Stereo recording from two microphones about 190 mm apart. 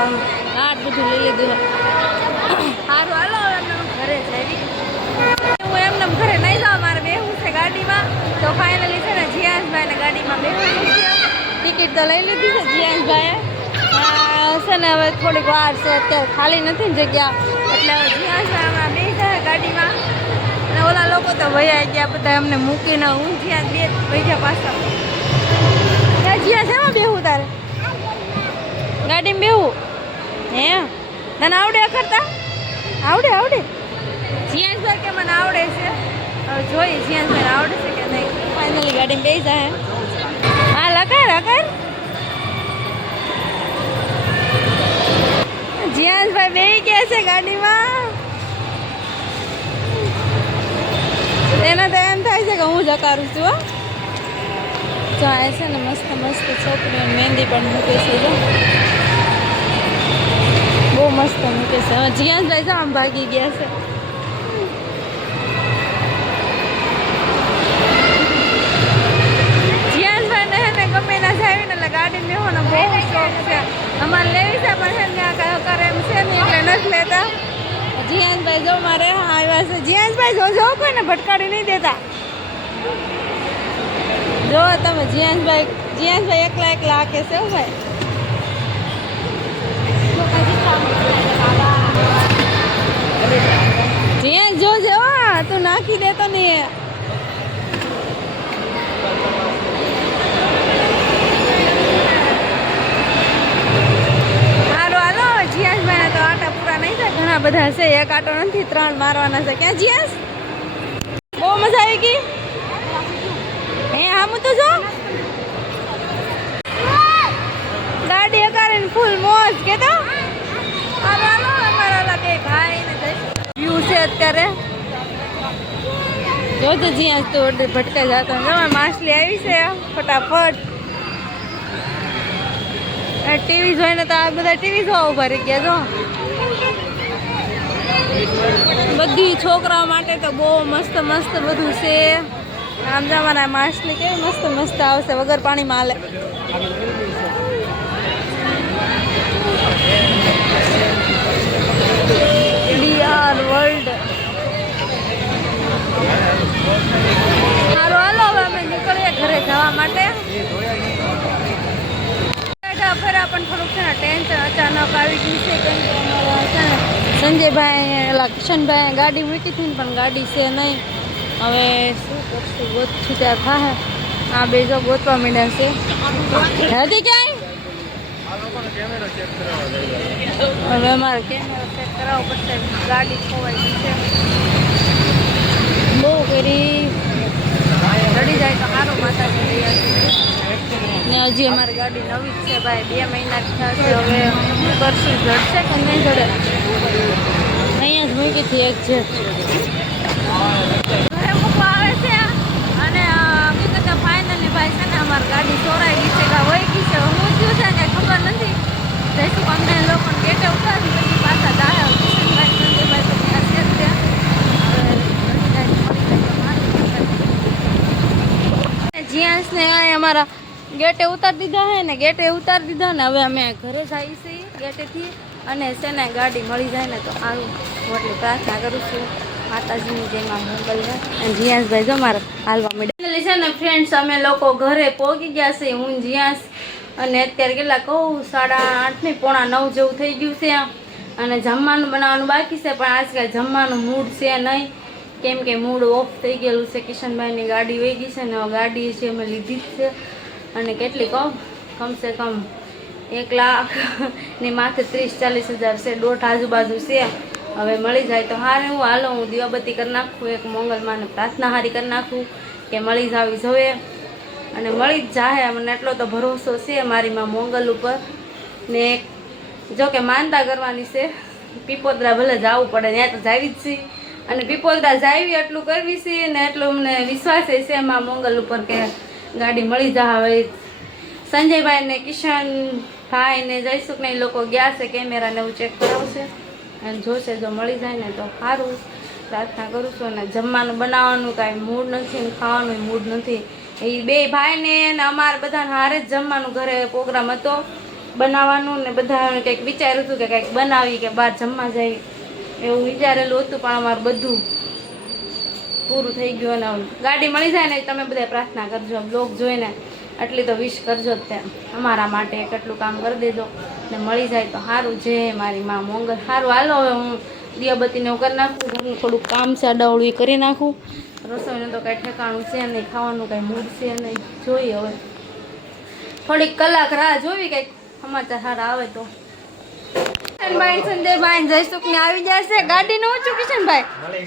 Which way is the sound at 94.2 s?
25° left (ahead or behind).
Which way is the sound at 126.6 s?
30° left (ahead or behind).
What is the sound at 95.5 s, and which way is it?
Speech, 20° left (ahead or behind).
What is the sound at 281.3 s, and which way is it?
A woman's voice, centre (ahead or behind).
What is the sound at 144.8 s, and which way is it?
A woman's voice, 20° left (ahead or behind).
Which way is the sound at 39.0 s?
40° left (ahead or behind).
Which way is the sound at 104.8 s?
5° right (ahead or behind).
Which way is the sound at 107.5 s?
10° left (ahead or behind).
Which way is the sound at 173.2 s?
15° left (ahead or behind).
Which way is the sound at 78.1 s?
25° left (ahead or behind).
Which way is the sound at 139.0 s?
30° left (ahead or behind).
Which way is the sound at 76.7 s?
10° left (ahead or behind).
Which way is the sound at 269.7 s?
5° right (ahead or behind).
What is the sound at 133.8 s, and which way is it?
Speech, 5° left (ahead or behind).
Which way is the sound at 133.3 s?
15° left (ahead or behind).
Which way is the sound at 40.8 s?
10° left (ahead or behind).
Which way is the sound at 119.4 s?
10° left (ahead or behind).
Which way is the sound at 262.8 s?
5° right (ahead or behind).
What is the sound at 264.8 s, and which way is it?
A woman's voice, 5° right (ahead or behind).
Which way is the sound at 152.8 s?
15° left (ahead or behind).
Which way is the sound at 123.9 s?
10° left (ahead or behind).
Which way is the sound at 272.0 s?
5° right (ahead or behind).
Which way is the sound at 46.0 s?
15° left (ahead or behind).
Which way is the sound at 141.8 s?
20° left (ahead or behind).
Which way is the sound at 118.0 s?
10° left (ahead or behind).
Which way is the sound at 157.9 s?
10° right (ahead or behind).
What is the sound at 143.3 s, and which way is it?
A woman's voice, 10° left (ahead or behind).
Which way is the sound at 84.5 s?
15° left (ahead or behind).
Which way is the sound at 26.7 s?
20° left (ahead or behind).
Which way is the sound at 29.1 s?
5° left (ahead or behind).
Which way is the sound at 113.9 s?
10° left (ahead or behind).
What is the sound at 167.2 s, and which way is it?
Speech, 15° left (ahead or behind).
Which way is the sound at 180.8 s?
25° left (ahead or behind).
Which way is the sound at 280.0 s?
10° right (ahead or behind).